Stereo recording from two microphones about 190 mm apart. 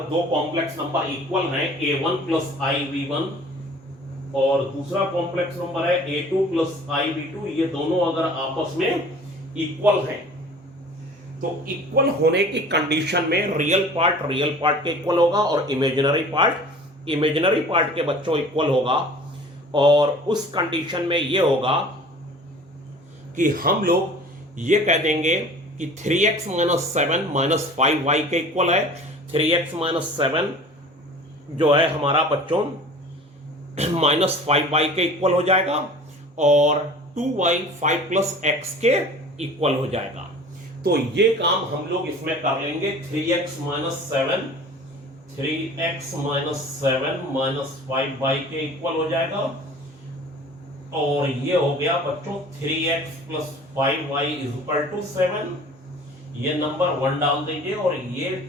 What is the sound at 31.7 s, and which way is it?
Speech, 30° right (ahead or behind).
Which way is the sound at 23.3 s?
50° right (ahead or behind).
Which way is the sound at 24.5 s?
40° right (ahead or behind).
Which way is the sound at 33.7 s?
35° right (ahead or behind).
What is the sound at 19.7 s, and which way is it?
Speech, 25° right (ahead or behind).